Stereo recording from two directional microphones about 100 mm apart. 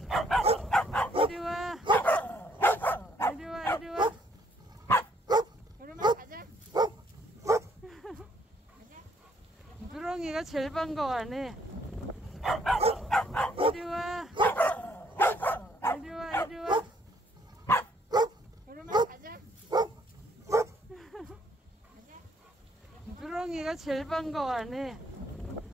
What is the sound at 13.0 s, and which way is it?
Bow-wow, 5° left (ahead or behind).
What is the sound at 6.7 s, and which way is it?
Dog, 40° right (ahead or behind).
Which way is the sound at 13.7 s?
Centre (ahead or behind).